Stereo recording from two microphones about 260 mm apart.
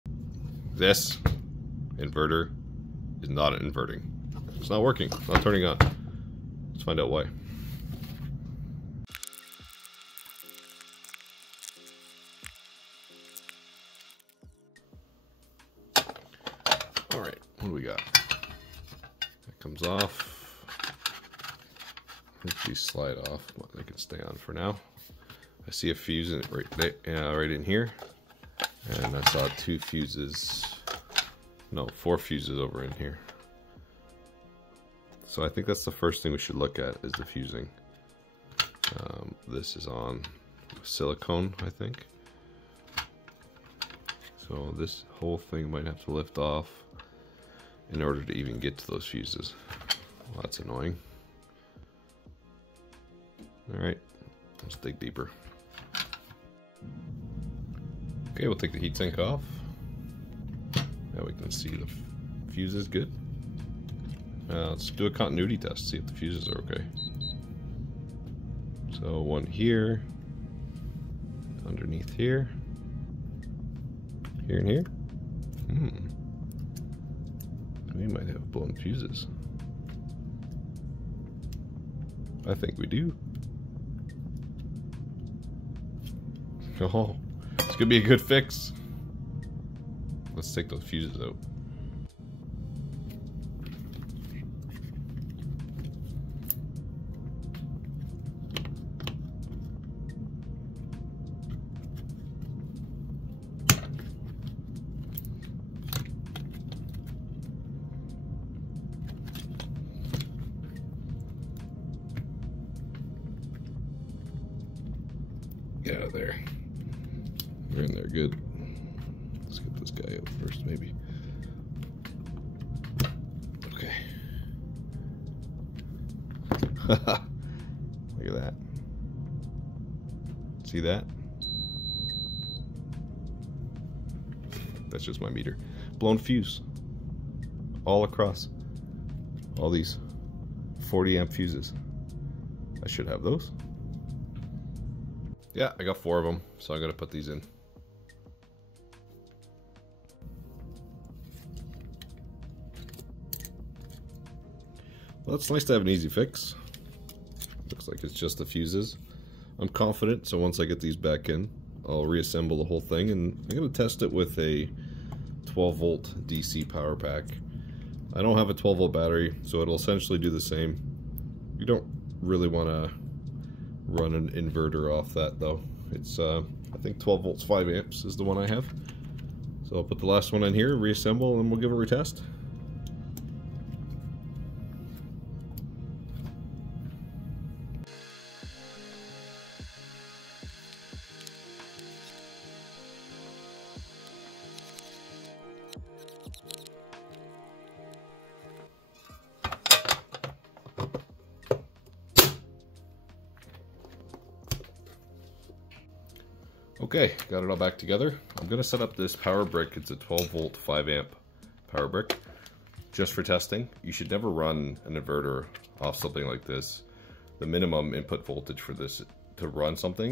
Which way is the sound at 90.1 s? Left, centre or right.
Centre.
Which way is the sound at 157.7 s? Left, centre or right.
Right.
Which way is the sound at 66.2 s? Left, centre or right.
Centre.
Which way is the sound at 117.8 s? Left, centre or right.
Left.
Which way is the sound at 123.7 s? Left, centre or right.
Left.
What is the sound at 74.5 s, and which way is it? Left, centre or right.
Speech, centre.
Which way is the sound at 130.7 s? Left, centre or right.
Centre.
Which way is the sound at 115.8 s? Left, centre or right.
Left.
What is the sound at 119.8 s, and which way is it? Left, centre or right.
Speech, left.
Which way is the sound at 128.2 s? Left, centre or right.
Centre.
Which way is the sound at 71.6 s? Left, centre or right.
Centre.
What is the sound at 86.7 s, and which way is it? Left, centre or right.
Speech, centre.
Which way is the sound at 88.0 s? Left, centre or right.
Centre.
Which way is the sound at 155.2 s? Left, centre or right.
Right.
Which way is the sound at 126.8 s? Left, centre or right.
Centre.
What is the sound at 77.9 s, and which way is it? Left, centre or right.
Speech, centre.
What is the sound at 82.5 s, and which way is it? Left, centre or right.
Speech, centre.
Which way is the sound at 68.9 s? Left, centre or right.
Centre.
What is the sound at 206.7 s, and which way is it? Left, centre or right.
Speech, centre.